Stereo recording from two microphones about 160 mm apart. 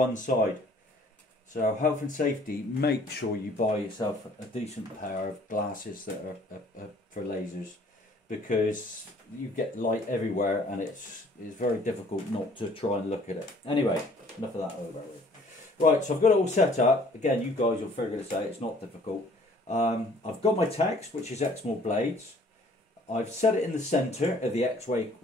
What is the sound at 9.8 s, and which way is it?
Speech, 55° left (ahead or behind).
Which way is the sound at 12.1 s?
45° left (ahead or behind).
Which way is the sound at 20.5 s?
40° left (ahead or behind).